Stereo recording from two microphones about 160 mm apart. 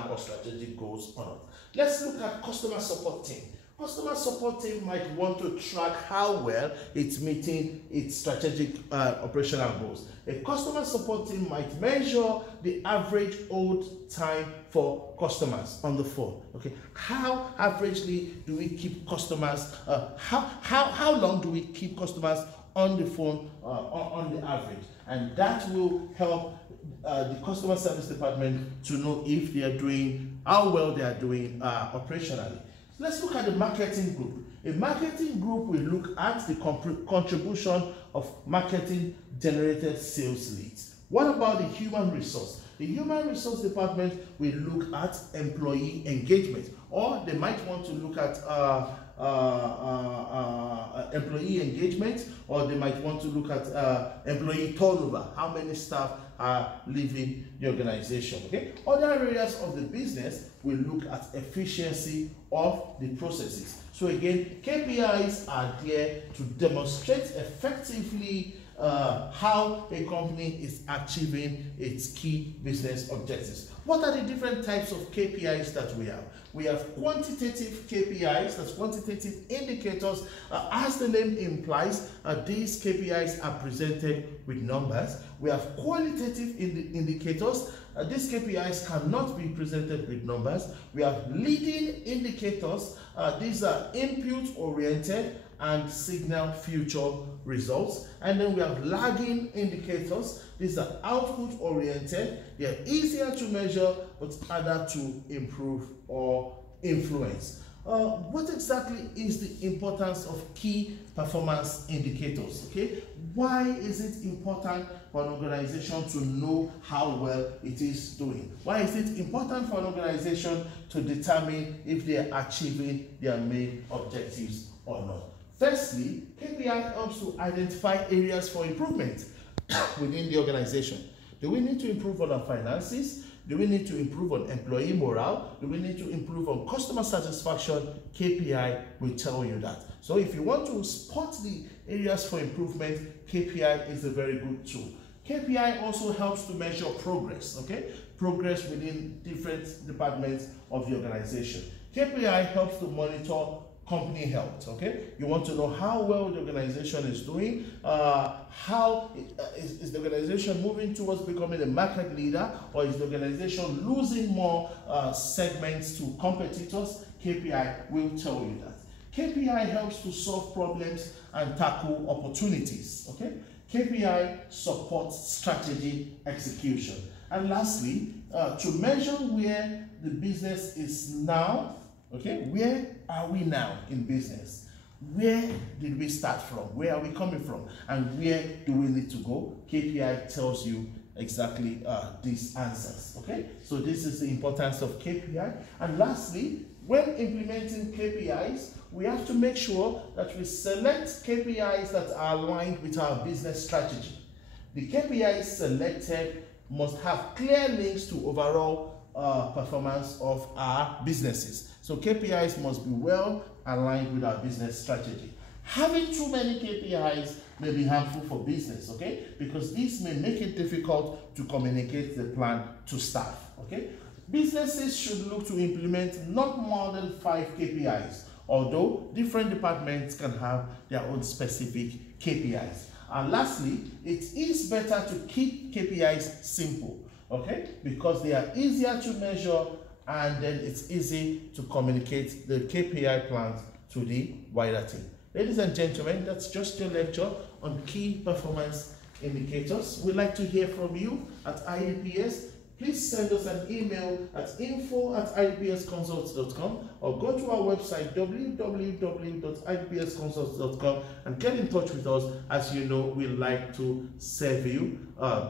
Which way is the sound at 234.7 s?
10° left (ahead or behind).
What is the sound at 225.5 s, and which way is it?
Speech, 10° left (ahead or behind).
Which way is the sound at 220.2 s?
10° left (ahead or behind).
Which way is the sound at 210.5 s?
20° left (ahead or behind).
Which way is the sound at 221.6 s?
10° left (ahead or behind).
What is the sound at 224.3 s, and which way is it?
Speech, 10° left (ahead or behind).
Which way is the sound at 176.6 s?
10° left (ahead or behind).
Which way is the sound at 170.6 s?
Centre (ahead or behind).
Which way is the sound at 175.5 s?
15° left (ahead or behind).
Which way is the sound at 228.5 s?
15° left (ahead or behind).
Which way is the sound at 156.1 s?
15° left (ahead or behind).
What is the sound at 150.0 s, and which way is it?
A man's voice, 10° left (ahead or behind).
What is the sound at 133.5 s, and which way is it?
A man's voice, 20° left (ahead or behind).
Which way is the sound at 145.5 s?
15° left (ahead or behind).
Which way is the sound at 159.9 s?
15° left (ahead or behind).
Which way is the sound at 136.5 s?
20° left (ahead or behind).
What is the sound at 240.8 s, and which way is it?
Speech, 10° left (ahead or behind).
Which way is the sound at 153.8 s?
15° left (ahead or behind).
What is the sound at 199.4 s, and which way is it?
A man's voice, 15° left (ahead or behind).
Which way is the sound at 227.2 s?
Centre (ahead or behind).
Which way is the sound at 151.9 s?
20° left (ahead or behind).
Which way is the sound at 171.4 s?
15° left (ahead or behind).